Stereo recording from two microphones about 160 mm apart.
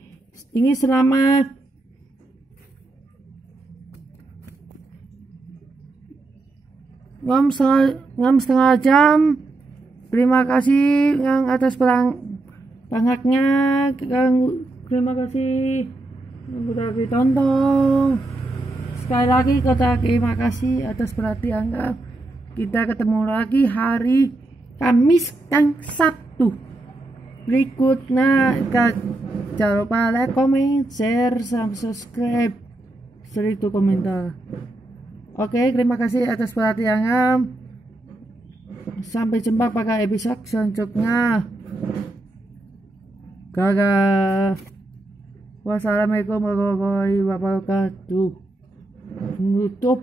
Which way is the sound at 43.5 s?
15° left (ahead or behind).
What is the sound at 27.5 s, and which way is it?
Speech, 20° left (ahead or behind).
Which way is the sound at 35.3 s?
20° left (ahead or behind).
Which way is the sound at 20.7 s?
20° left (ahead or behind).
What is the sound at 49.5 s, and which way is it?
Speech, 20° left (ahead or behind).